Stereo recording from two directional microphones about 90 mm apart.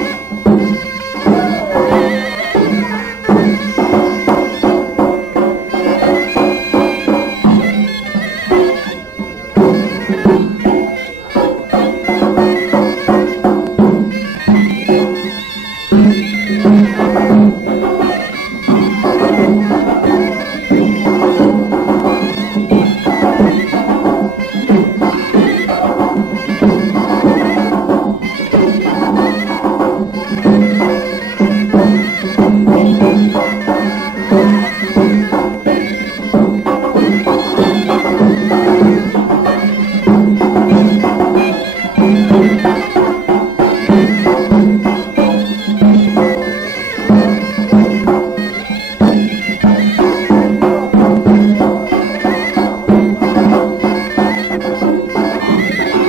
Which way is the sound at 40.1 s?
35° left (ahead or behind).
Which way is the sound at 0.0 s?
35° left (ahead or behind).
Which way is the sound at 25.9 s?
35° left (ahead or behind).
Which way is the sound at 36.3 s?
35° left (ahead or behind).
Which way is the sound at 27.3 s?
30° left (ahead or behind).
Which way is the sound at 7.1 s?
35° left (ahead or behind).